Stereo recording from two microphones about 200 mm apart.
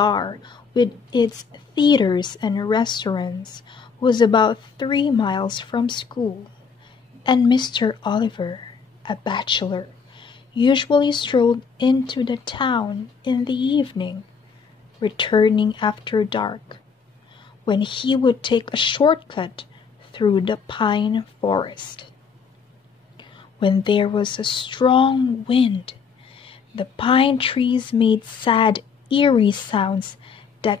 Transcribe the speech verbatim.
Bazaar, with its theaters and restaurants, was about three miles from school, and Mister Oliver, a bachelor, usually strolled into the town in the evening, returning after dark, when he would take a shortcut through the pine forest. When there was a strong wind, the pine trees made sad, eerie sounds that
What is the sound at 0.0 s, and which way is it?
A woman's voice, 20° left (ahead or behind).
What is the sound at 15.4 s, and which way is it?
A woman's voice, 25° left (ahead or behind).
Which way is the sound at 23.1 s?
25° left (ahead or behind).